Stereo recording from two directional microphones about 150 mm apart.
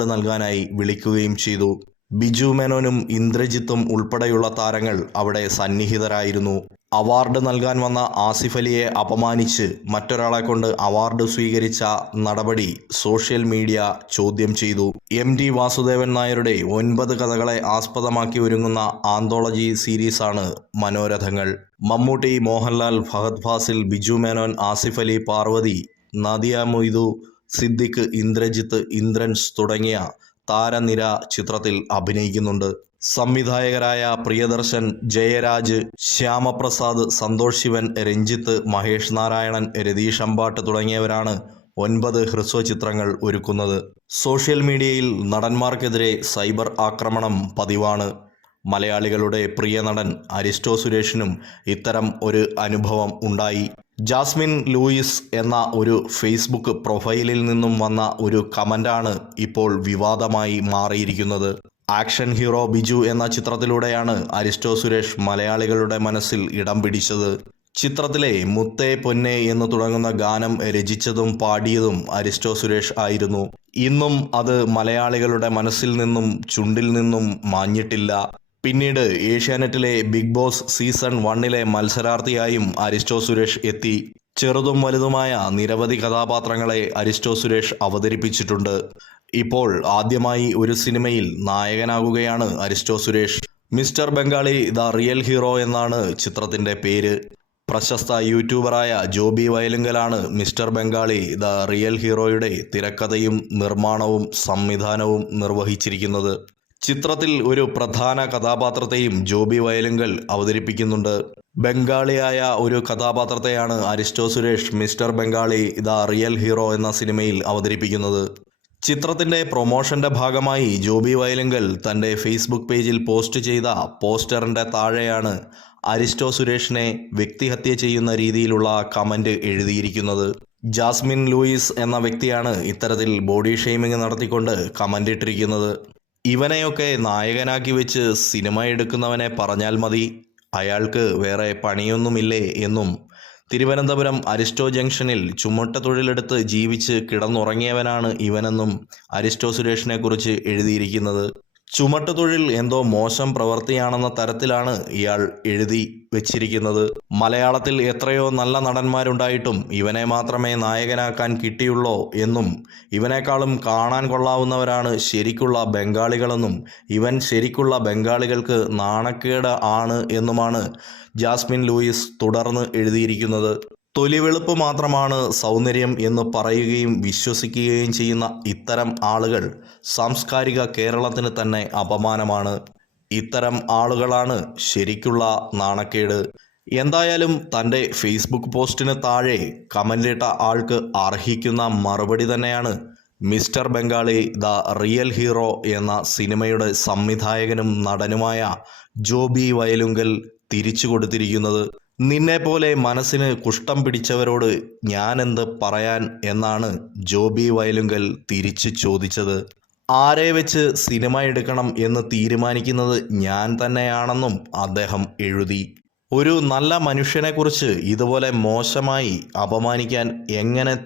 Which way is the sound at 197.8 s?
30° left (ahead or behind).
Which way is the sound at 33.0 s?
35° left (ahead or behind).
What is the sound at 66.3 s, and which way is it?
Speech, 35° left (ahead or behind).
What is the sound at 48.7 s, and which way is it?
Speech, 35° left (ahead or behind).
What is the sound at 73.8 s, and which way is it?
Speech, 40° left (ahead or behind).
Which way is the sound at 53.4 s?
35° left (ahead or behind).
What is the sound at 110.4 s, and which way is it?
Speech, 35° left (ahead or behind).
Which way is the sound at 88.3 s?
35° left (ahead or behind).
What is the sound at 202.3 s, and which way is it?
Speech, 45° left (ahead or behind).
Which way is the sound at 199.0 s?
25° left (ahead or behind).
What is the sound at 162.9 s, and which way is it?
Speech, 25° left (ahead or behind).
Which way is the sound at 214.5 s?
40° left (ahead or behind).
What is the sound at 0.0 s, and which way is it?
A man's voice, 30° left (ahead or behind).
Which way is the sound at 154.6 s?
35° left (ahead or behind).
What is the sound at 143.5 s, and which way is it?
Speech, 40° left (ahead or behind).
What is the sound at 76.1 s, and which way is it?
Speech, 20° left (ahead or behind).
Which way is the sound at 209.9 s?
40° left (ahead or behind).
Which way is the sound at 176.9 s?
20° left (ahead or behind).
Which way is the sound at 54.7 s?
30° left (ahead or behind).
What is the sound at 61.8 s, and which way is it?
Speech, 45° left (ahead or behind).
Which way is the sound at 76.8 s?
30° left (ahead or behind).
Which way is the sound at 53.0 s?
20° left (ahead or behind).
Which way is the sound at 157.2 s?
40° left (ahead or behind).